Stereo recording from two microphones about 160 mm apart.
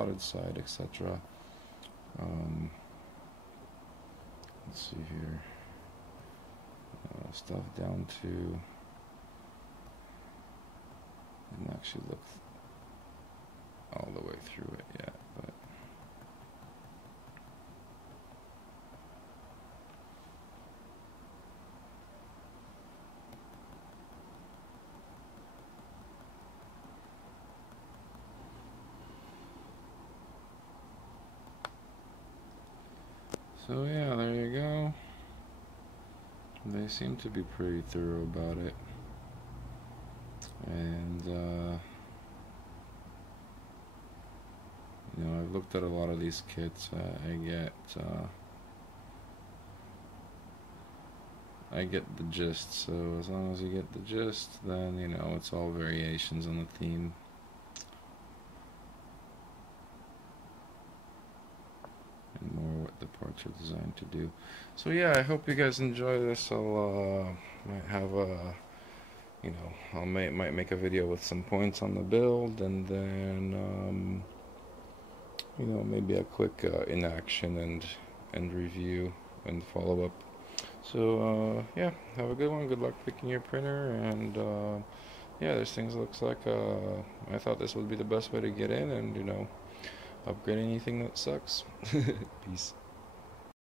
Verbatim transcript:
side, et cetera. Um, let's see here. Uh, stuff down to, didn't actually look all the way through it yet, but so yeah, there you go. They seem to be pretty thorough about it, and uh, you know, I've looked at a lot of these kits. Uh, I get uh, I get the gist. So as long as you get the gist, then you know it's all variations on the theme. And more what the parts are designed to do. So yeah, I hope you guys enjoy this. I'll uh, might have a, you know, I'll may, might make a video with some points on the build, and then um, you know, maybe a quick uh, in action and and review and follow up. So uh, yeah, have a good one. Good luck picking your printer, and uh, yeah, this thing looks like uh, I thought this would be the best way to get in, and you know, upgrade anything that sucks. Peace.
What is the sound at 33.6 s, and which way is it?
Speech, 20° right (ahead or behind).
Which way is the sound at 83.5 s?
15° right (ahead or behind).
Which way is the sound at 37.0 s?
15° right (ahead or behind).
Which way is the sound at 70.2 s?
15° left (ahead or behind).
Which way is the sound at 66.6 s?
5° right (ahead or behind).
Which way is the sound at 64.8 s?
5° right (ahead or behind).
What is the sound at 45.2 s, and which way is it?
Speech, 20° right (ahead or behind).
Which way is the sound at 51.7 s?
15° right (ahead or behind).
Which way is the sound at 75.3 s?
25° left (ahead or behind).